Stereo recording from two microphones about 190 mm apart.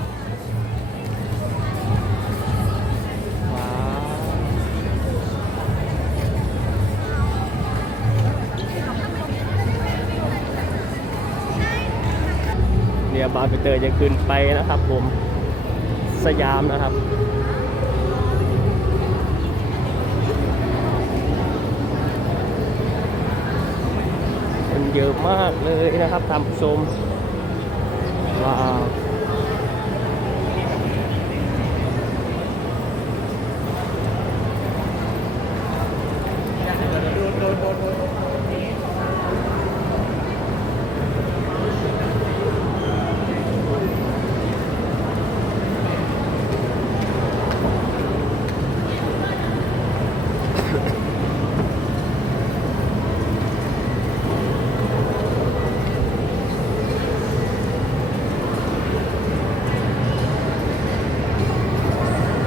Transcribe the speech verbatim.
เดี๋ยวบาร์บีเตอร์จะขึ้นไปนะครับผมสยามนะครับมันเยอะมากเลยนะครับท่านผู้ชมว้าว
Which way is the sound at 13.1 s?
15° right (ahead or behind).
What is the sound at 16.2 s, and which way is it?
Speech, 15° right (ahead or behind).